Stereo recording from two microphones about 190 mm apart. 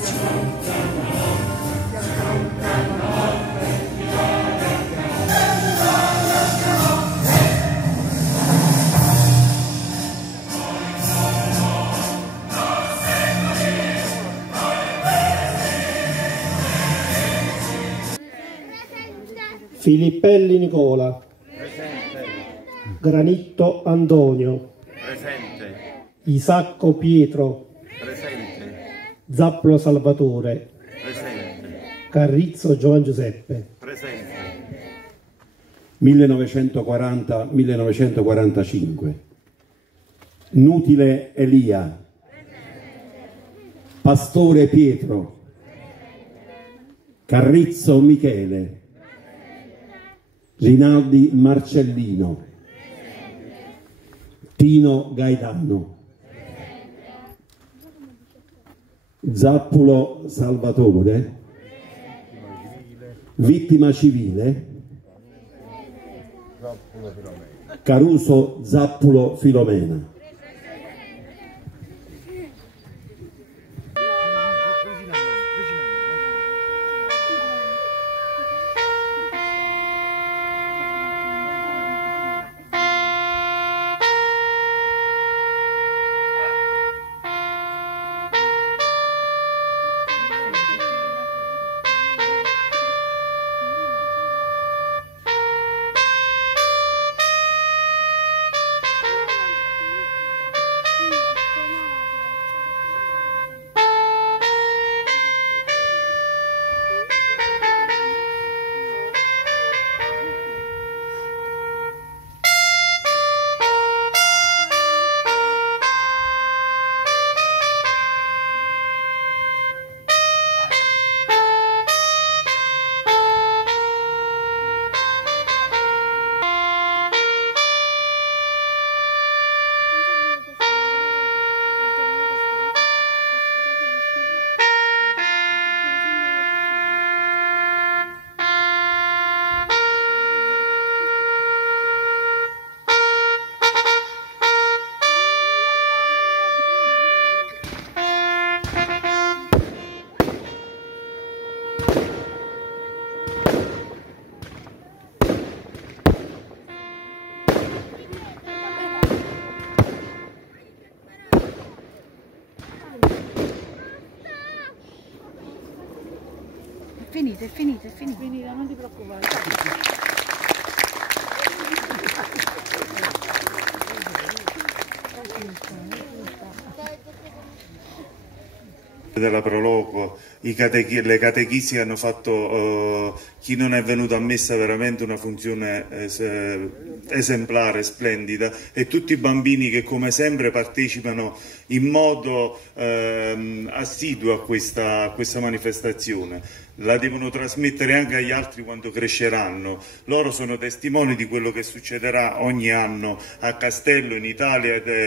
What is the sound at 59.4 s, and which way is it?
A man's voice, 50° right (ahead or behind).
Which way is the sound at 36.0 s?
Centre (ahead or behind).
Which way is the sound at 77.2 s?
45° right (ahead or behind).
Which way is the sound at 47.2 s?
65° right (ahead or behind).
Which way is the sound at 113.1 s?
25° right (ahead or behind).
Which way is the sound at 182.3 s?
45° right (ahead or behind).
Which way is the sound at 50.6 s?
45° right (ahead or behind).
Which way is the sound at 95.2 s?
30° right (ahead or behind).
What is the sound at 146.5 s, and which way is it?
Wind instrument, 25° right (ahead or behind).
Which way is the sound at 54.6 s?
50° right (ahead or behind).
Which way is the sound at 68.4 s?
50° right (ahead or behind).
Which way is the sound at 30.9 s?
55° left (ahead or behind).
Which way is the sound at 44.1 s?
60° right (ahead or behind).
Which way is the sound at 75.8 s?
30° right (ahead or behind).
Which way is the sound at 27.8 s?
55° left (ahead or behind).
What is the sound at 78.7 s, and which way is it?
Music, 35° right (ahead or behind).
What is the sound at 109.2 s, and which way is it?
Music, 45° right (ahead or behind).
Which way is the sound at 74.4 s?
45° right (ahead or behind).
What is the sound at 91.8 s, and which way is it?
Music, 30° right (ahead or behind).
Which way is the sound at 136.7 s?
40° right (ahead or behind).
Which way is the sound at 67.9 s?
55° right (ahead or behind).